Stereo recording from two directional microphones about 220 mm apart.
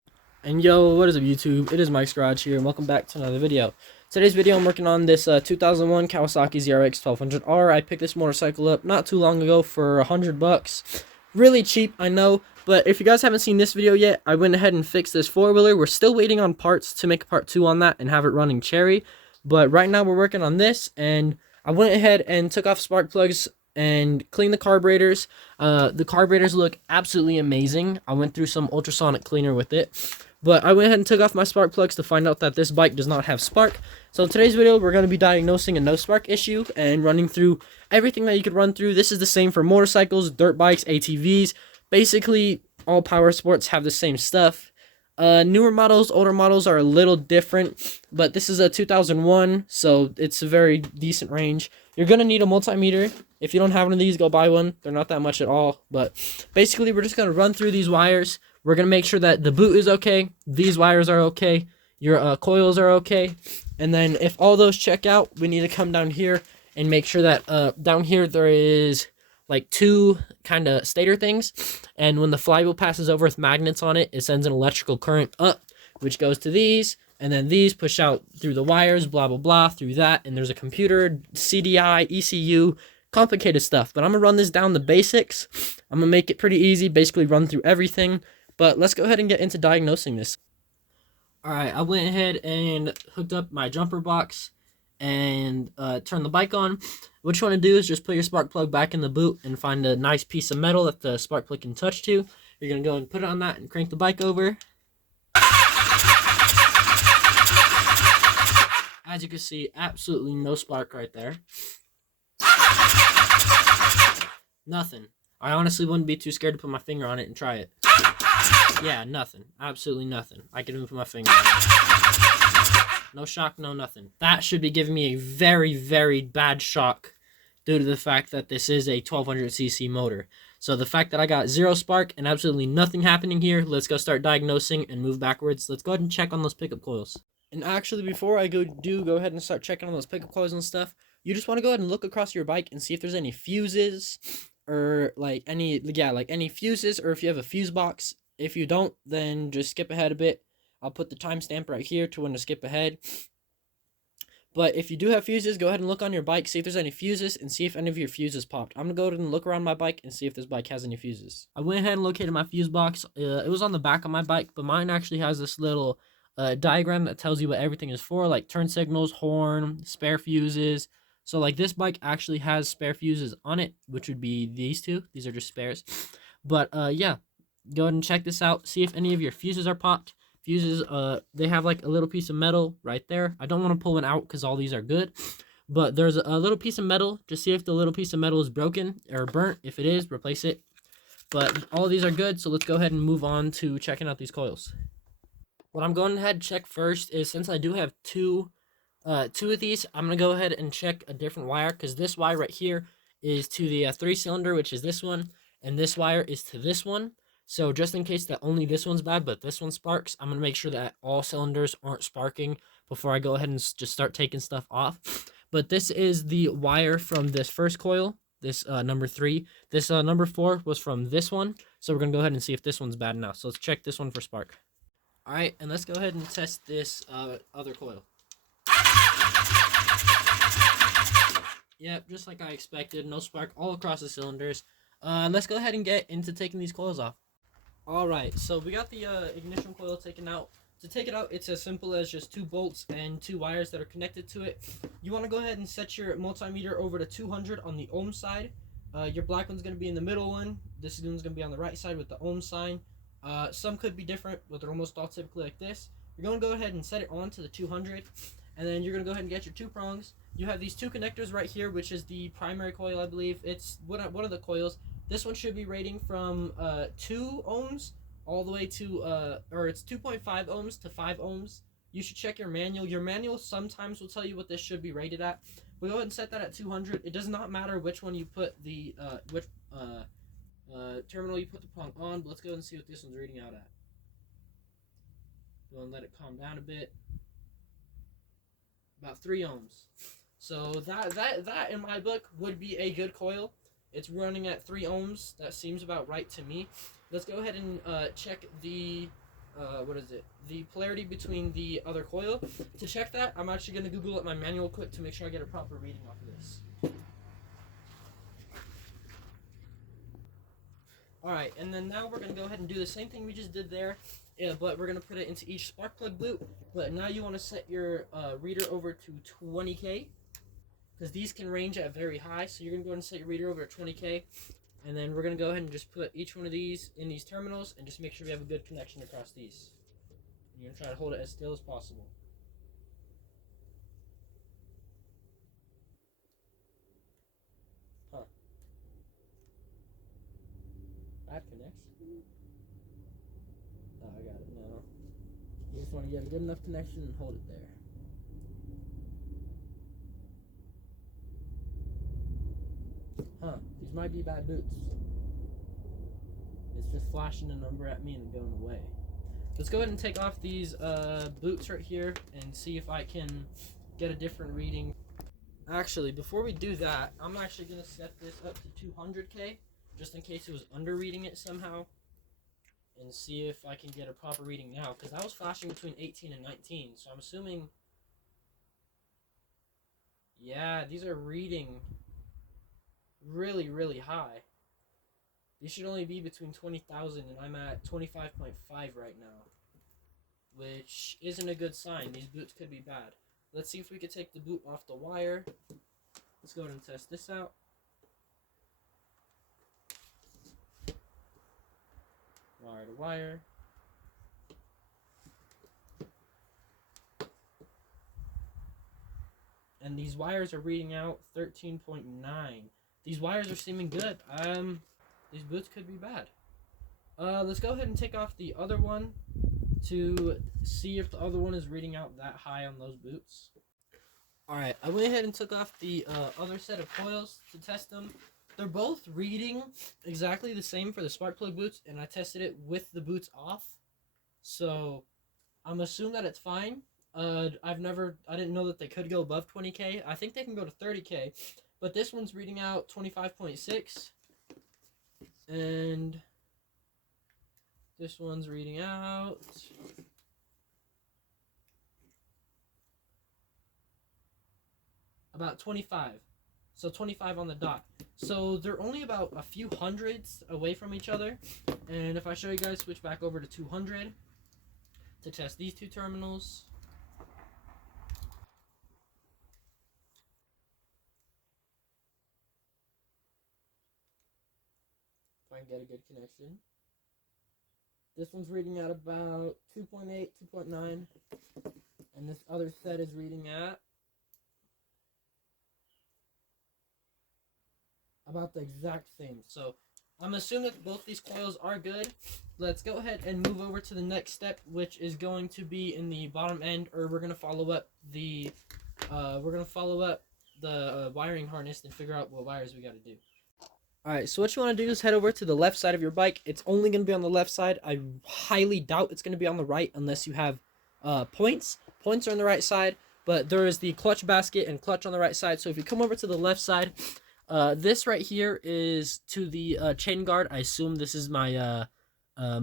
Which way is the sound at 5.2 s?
Centre (ahead or behind).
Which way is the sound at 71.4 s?
25° right (ahead or behind).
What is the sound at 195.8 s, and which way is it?
Speech, 15° right (ahead or behind).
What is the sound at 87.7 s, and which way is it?
Speech, 35° right (ahead or behind).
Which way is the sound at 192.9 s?
45° right (ahead or behind).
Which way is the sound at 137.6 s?
15° right (ahead or behind).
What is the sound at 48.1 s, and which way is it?
Speech, 15° right (ahead or behind).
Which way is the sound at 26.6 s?
20° right (ahead or behind).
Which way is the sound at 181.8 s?
25° right (ahead or behind).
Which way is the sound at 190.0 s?
15° right (ahead or behind).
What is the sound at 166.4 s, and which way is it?
Speech, 10° right (ahead or behind).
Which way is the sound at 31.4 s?
10° right (ahead or behind).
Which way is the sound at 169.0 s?
35° right (ahead or behind).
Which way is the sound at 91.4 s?
5° right (ahead or behind).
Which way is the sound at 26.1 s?
30° right (ahead or behind).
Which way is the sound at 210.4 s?
15° right (ahead or behind).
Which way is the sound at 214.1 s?
10° right (ahead or behind).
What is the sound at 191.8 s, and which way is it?
Speech, 10° right (ahead or behind).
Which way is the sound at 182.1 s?
5° right (ahead or behind).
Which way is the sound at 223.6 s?
10° right (ahead or behind).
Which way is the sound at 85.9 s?
25° right (ahead or behind).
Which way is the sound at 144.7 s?
40° right (ahead or behind).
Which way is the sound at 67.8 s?
15° right (ahead or behind).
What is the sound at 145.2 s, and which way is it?
Speech, 20° right (ahead or behind).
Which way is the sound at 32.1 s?
10° right (ahead or behind).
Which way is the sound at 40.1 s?
10° right (ahead or behind).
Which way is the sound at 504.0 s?
Centre (ahead or behind).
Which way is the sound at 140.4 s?
75° right (ahead or behind).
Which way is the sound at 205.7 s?
20° right (ahead or behind).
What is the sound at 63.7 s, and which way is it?
Speech, 15° right (ahead or behind).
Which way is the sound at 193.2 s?
25° right (ahead or behind).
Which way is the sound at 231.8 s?
20° right (ahead or behind).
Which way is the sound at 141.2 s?
20° right (ahead or behind).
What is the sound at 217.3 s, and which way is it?
Speech, 10° right (ahead or behind).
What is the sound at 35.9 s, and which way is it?
Speech, 35° right (ahead or behind).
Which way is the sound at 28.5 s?
30° right (ahead or behind).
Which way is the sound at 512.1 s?
5° right (ahead or behind).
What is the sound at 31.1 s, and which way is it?
Speech, 35° right (ahead or behind).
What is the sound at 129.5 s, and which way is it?
Speech, 5° left (ahead or behind).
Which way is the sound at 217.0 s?
35° right (ahead or behind).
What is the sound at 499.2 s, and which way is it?
Speech, 45° right (ahead or behind).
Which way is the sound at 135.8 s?
Centre (ahead or behind).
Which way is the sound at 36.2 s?
15° right (ahead or behind).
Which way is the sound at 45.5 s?
40° right (ahead or behind).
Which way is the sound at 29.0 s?
20° right (ahead or behind).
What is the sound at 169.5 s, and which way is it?
Speech, 10° right (ahead or behind).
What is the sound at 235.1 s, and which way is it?
Speech, 20° right (ahead or behind).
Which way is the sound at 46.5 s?
20° right (ahead or behind).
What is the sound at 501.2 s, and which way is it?
Speech, 35° right (ahead or behind).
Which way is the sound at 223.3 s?
35° right (ahead or behind).